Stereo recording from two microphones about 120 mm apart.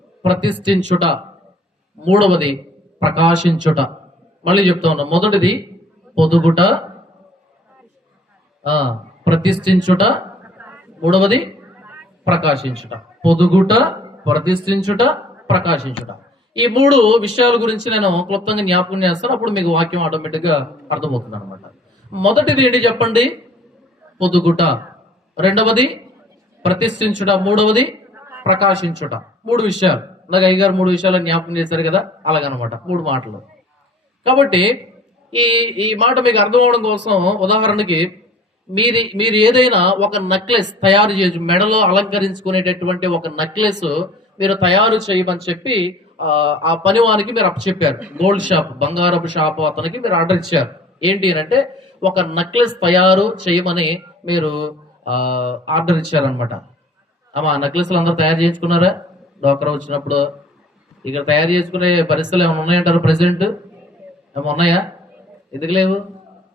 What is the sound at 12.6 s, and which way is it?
Speech, 45° right (ahead or behind).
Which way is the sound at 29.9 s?
40° right (ahead or behind).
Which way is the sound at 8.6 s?
40° right (ahead or behind).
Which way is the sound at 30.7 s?
50° right (ahead or behind).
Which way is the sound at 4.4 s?
50° right (ahead or behind).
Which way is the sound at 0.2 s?
40° right (ahead or behind).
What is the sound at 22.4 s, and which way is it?
Speech, 45° right (ahead or behind).